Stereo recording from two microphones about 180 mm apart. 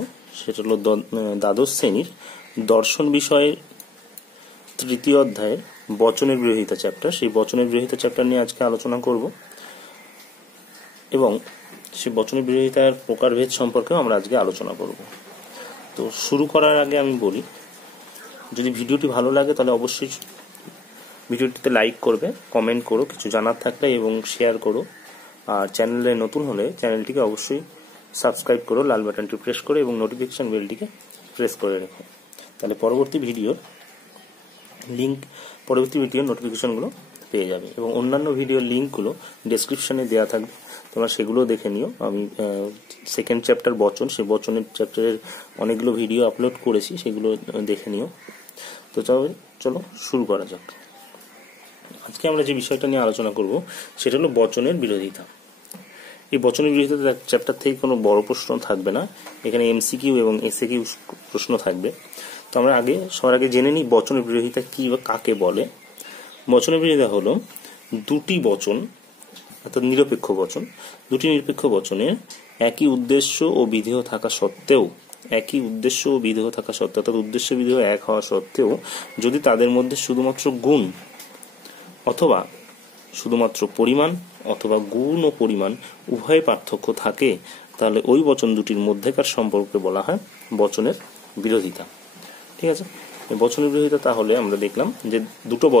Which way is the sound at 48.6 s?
25° left (ahead or behind).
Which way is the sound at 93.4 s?
30° left (ahead or behind).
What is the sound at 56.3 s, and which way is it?
Speech, 50° left (ahead or behind).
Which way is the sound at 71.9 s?
40° left (ahead or behind).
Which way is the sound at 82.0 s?
35° left (ahead or behind).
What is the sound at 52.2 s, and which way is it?
Speech, 35° left (ahead or behind).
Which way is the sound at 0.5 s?
40° left (ahead or behind).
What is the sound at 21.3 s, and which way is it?
Speech, 10° left (ahead or behind).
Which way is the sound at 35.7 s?
20° left (ahead or behind).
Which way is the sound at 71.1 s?
35° left (ahead or behind).